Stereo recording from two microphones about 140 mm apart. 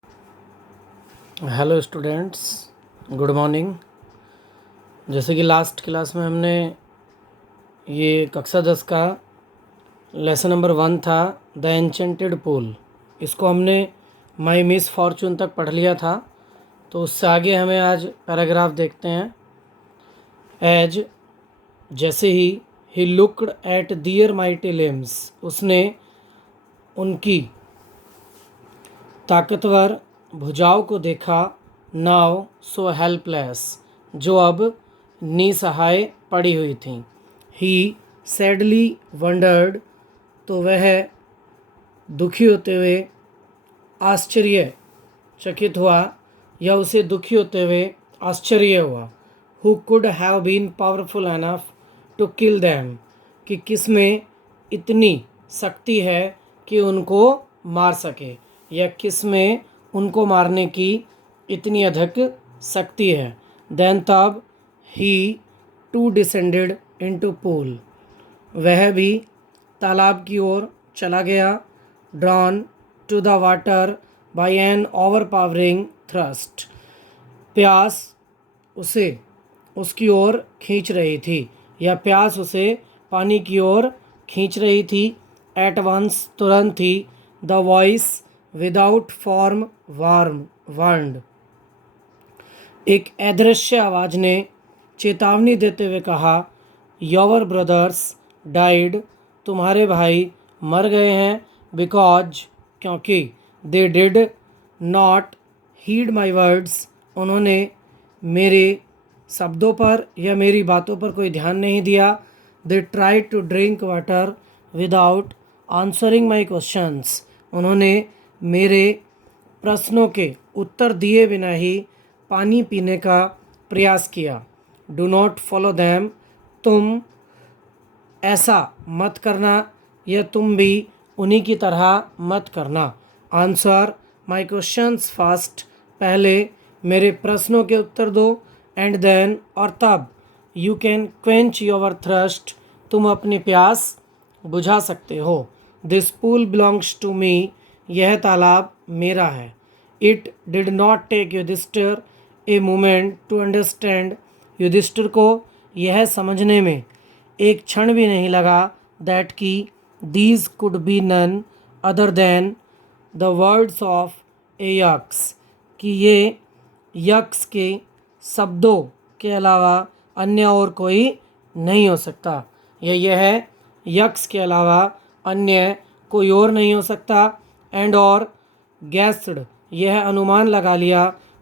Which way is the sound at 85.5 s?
55° right (ahead or behind).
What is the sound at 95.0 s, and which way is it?
Speech, 75° right (ahead or behind).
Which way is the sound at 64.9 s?
60° right (ahead or behind).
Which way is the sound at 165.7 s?
50° right (ahead or behind).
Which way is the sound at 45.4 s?
65° right (ahead or behind).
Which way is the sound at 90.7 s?
70° right (ahead or behind).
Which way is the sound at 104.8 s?
65° right (ahead or behind).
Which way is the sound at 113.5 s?
65° right (ahead or behind).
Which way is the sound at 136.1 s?
70° right (ahead or behind).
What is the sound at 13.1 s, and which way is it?
Speech, 55° right (ahead or behind).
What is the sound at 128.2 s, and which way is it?
Speech, 70° right (ahead or behind).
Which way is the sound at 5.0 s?
45° right (ahead or behind).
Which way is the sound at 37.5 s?
60° right (ahead or behind).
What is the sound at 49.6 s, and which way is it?
Speech, 70° right (ahead or behind).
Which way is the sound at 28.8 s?
50° right (ahead or behind).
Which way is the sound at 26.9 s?
50° right (ahead or behind).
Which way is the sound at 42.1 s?
75° right (ahead or behind).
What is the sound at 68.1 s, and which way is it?
Speech, 70° right (ahead or behind).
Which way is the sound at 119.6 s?
65° right (ahead or behind).